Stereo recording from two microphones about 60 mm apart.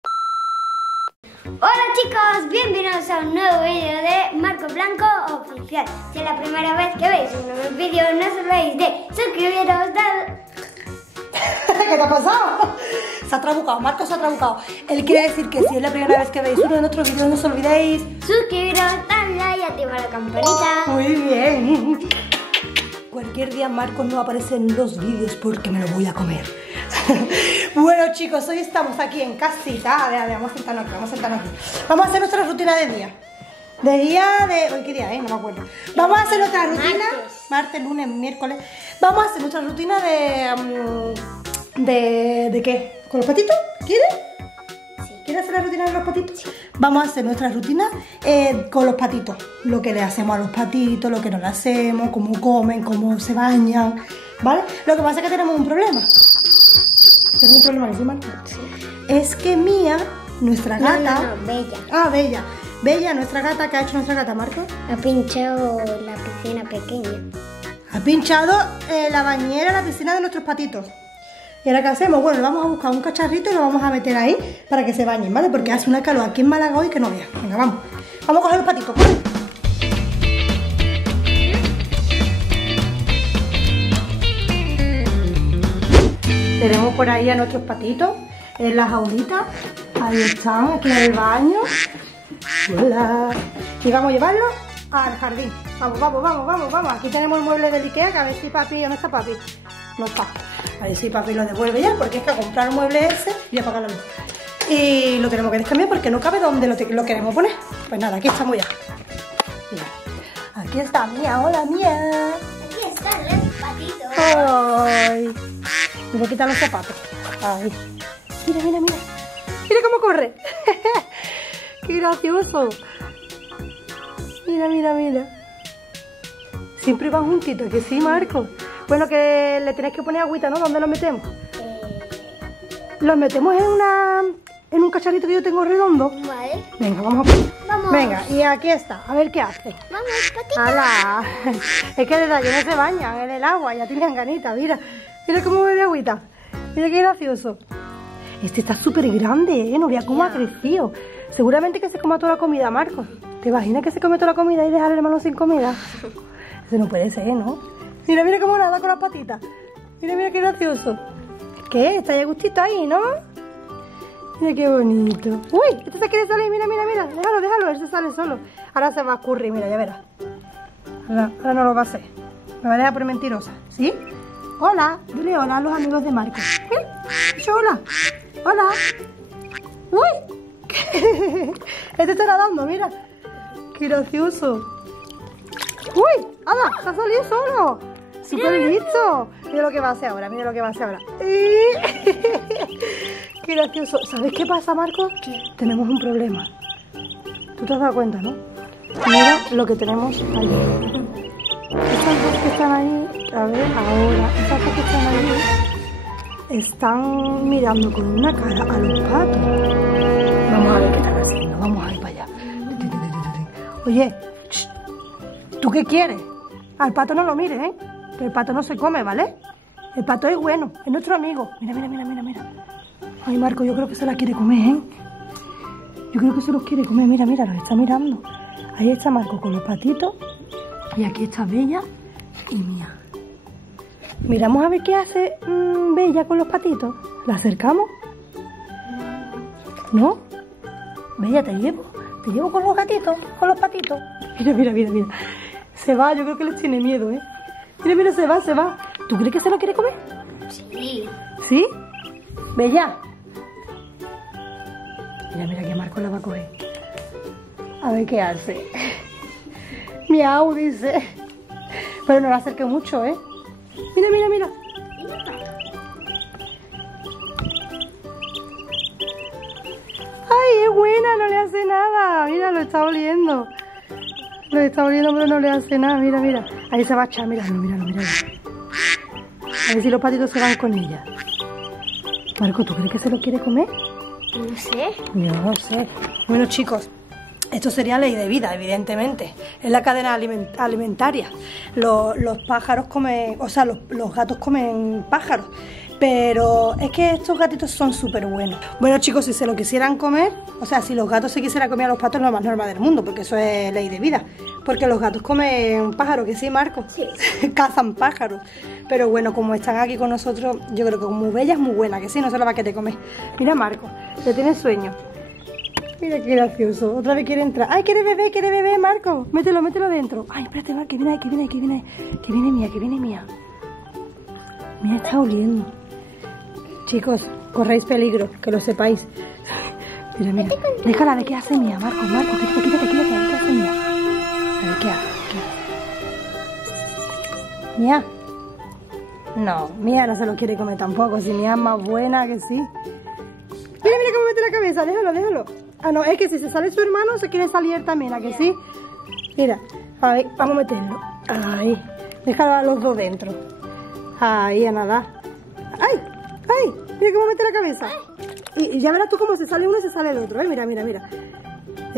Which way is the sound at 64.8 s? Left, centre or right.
Centre.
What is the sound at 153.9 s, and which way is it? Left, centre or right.
Speech, right.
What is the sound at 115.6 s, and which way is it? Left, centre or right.
Quack, centre.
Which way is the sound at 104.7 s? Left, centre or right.
Centre.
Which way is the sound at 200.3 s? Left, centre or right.
Left.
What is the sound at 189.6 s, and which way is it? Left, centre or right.
Speech, centre.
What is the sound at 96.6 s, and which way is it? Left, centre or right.
Speech, right.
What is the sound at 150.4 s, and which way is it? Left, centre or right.
Speech, left.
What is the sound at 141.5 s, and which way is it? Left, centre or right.
A woman's voice, centre.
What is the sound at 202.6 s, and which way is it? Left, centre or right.
Speech, right.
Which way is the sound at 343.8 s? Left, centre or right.
Right.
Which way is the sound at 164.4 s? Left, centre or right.
Right.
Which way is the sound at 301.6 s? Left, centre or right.
Centre.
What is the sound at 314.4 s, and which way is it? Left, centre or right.
A woman's voice, right.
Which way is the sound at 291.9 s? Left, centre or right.
Centre.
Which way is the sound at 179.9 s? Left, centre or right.
Right.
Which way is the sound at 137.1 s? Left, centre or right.
Centre.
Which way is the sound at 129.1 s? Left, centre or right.
Right.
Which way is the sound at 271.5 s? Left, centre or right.
Right.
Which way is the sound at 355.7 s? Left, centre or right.
Right.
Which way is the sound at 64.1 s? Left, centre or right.
Right.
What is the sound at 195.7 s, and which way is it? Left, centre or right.
Speech, right.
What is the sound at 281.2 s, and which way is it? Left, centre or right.
Music, left.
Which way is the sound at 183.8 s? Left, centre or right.
Right.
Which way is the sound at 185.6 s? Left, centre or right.
Centre.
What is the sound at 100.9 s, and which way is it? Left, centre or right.
Speech, right.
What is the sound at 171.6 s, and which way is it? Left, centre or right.
Speech, right.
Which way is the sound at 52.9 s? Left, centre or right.
Centre.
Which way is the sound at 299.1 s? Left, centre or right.
Centre.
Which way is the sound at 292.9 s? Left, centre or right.
Centre.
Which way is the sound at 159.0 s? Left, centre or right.
Left.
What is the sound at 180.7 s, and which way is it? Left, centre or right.
Music, right.